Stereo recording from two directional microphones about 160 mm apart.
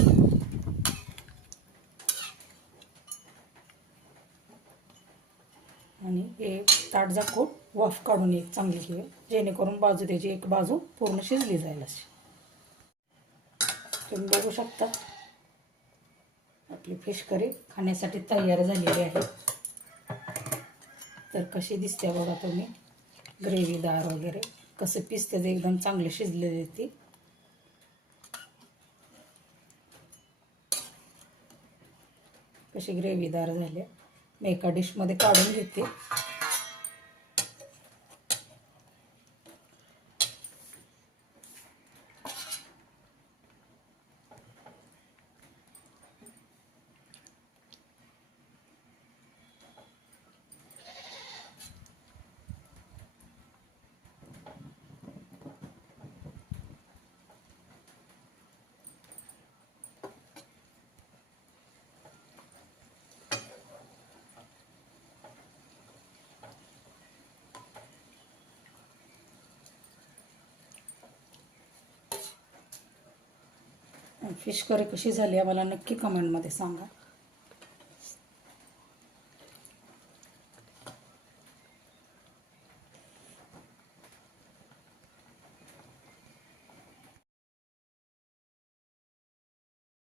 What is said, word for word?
आणि हे ताट झाकून वाफ काढून एक चांगली घेऊ, जेणेकरून बाजू त्याची एक बाजू पूर्ण शिजली जाईल अशी. तुम्ही बघू शकता आपली फिश करी खाण्यासाठी तयार झालेली आहे. तर कशी दिसते बघा तुम्ही, ग्रेव्हीदार वगैरे कसं पीस त्याचं एकदम चांगले शिजलेले ती. कशी ग्रेव्हीदार झाले. मी एका डिशमध्ये काढून घेते. फिश करी कशी झाली आहे मला नक्की कमेंटमध्ये सांगा.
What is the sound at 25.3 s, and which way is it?
A woman's voice, 50° right (ahead or behind).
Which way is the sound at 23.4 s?
50° right (ahead or behind).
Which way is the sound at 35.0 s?
45° right (ahead or behind).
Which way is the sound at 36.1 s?
5° right (ahead or behind).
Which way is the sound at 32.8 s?
50° right (ahead or behind).